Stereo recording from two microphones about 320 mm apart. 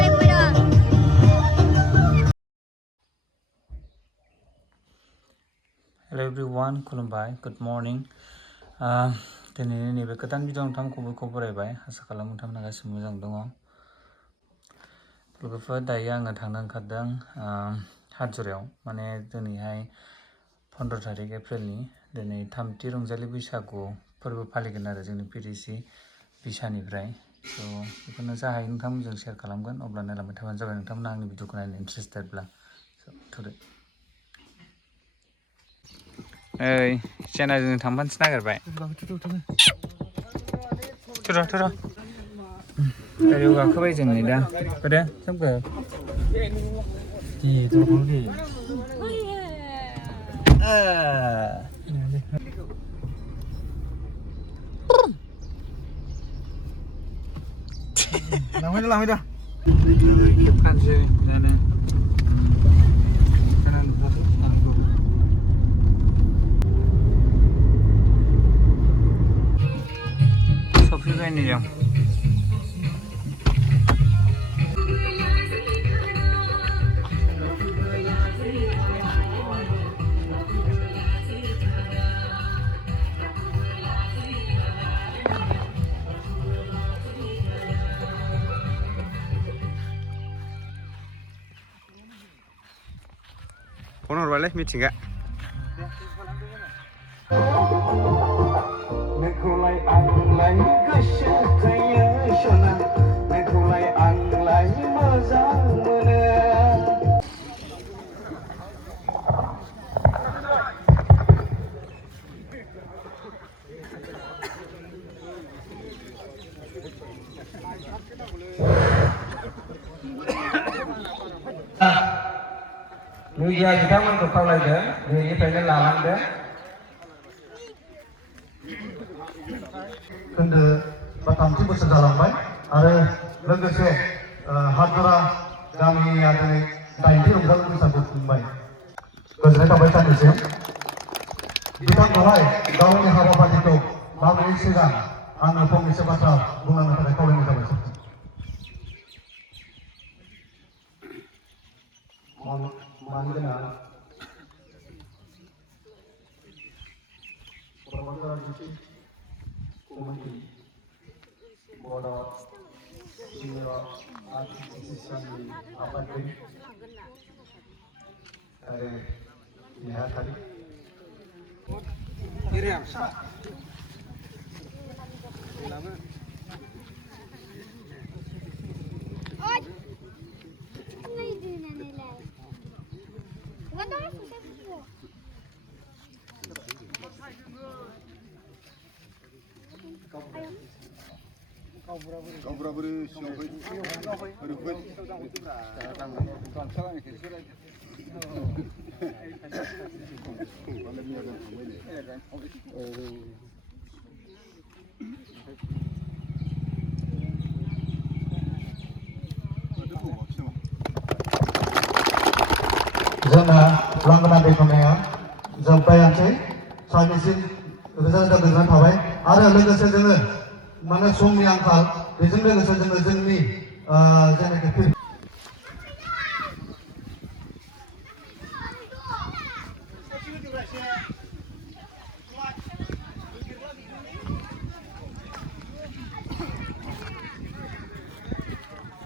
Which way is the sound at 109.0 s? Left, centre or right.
Right.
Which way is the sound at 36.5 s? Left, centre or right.
Centre.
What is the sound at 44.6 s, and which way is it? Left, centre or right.
Speech, centre.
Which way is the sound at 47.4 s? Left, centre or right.
Centre.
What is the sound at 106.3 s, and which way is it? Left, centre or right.
Music, centre.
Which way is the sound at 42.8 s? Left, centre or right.
Centre.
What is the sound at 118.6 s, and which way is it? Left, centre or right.
Roaring cats, right.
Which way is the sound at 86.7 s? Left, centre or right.
Right.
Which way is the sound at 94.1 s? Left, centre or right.
Centre.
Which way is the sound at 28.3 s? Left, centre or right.
Centre.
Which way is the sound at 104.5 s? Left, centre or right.
Centre.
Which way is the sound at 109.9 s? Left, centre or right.
Right.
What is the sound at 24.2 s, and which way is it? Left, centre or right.
Speech, centre.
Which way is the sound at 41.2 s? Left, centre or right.
Centre.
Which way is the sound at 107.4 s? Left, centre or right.
Centre.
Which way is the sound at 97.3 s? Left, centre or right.
Right.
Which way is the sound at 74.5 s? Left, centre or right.
Right.